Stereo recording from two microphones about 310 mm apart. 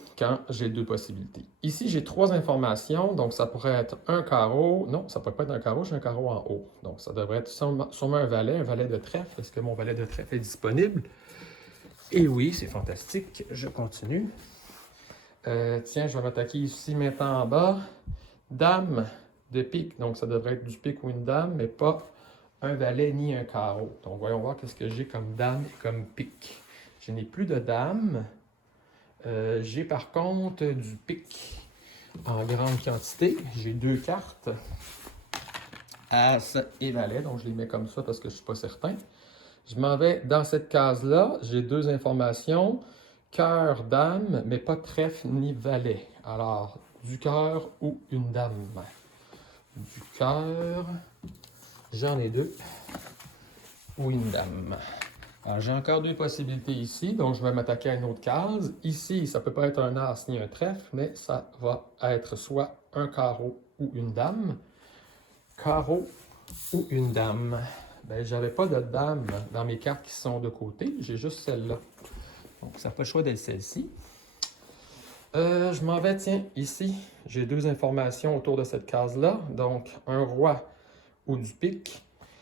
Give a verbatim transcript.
quand j'ai deux possibilités. Ici, j'ai trois informations, donc ça pourrait être un carreau. Non, ça ne pourrait pas être un carreau, j'ai un carreau en haut. Donc, ça devrait être sûrement, sûrement un valet, un valet de trèfle. Est-ce que mon valet de trèfle est disponible? Et oui, c'est fantastique. Je continue. Euh, tiens, je vais m'attaquer ici maintenant en bas. Dame de pique, donc ça devrait être du pique ou une dame, mais pas un valet ni un carreau. Donc, voyons voir qu'est-ce que j'ai comme dame et comme pique. Je n'ai plus de dame. Euh, j'ai par contre du pique en grande quantité. J'ai deux cartes, As et Valet, donc je les mets comme ça parce que je ne suis pas certain. Je m'en vais dans cette case-là. J'ai deux informations, cœur, dame, mais pas trèfle ni valet. Alors, du cœur ou une dame. Du cœur, j'en ai deux, ou une dame. Alors, j'ai encore deux possibilités ici, donc je vais m'attaquer à une autre case. Ici, ça ne peut pas être un as ni un trèfle, mais ça va être soit un carreau ou une dame. Carreau ou une dame. Bien, je n'avais pas de dame dans mes cartes qui sont de côté, j'ai juste celle-là. Donc, ça n'a pas le choix d'être celle-ci. Euh, je m'en vais, tiens, ici, j'ai deux informations autour de cette case-là. Donc, un roi ou du pique.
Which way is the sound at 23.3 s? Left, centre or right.
Centre.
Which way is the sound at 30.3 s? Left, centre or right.
Centre.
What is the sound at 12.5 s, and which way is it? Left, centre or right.
Speech, centre.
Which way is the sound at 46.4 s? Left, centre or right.
Centre.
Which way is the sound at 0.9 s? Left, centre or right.
Centre.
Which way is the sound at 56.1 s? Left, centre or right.
Left.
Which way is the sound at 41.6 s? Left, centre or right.
Centre.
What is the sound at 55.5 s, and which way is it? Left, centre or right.
Speech, left.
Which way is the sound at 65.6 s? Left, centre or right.
Centre.